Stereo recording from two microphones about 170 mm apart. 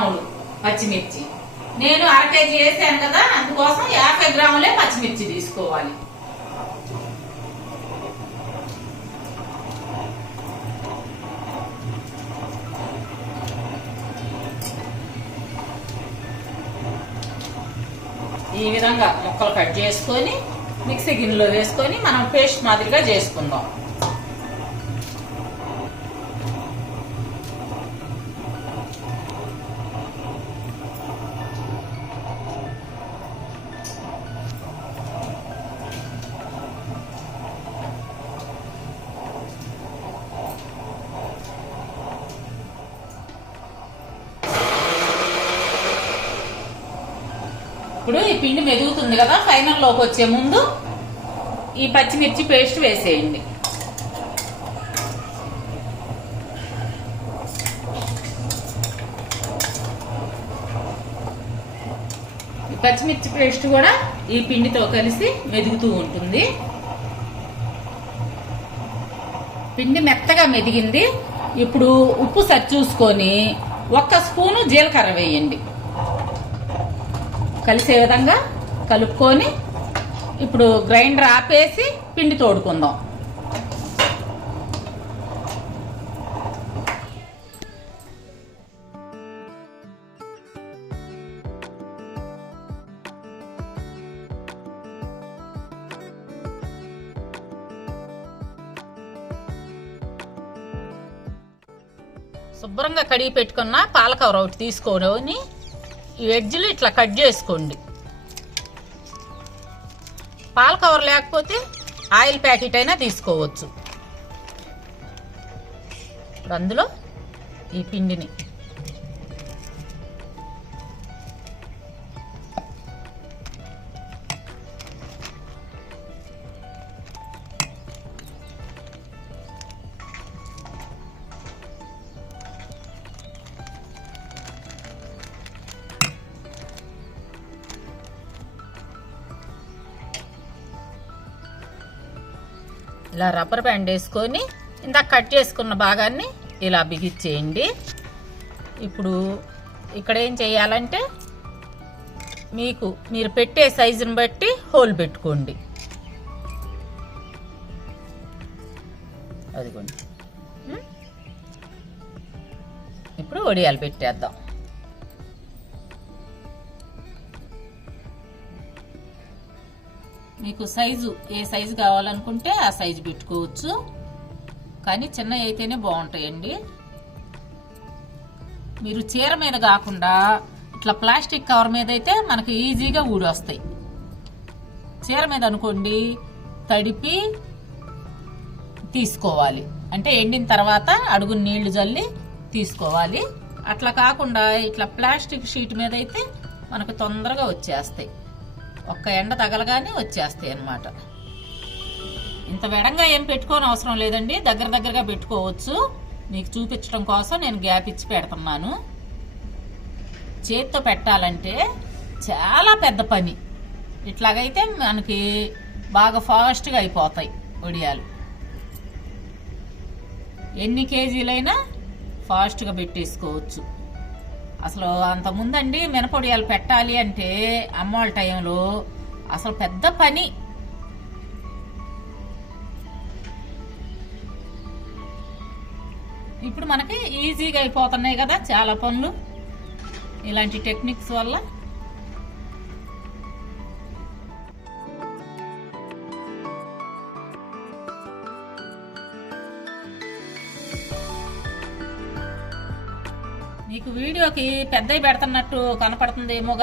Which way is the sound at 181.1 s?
25° right (ahead or behind).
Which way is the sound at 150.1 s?
Centre (ahead or behind).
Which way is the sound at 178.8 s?
35° right (ahead or behind).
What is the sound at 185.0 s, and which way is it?
A woman's voice, 35° right (ahead or behind).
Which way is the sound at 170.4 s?
35° right (ahead or behind).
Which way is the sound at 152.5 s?
Centre (ahead or behind).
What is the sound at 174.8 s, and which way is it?
A woman's voice, 35° right (ahead or behind).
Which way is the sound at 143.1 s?
Centre (ahead or behind).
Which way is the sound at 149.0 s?
10° right (ahead or behind).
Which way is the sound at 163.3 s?
Centre (ahead or behind).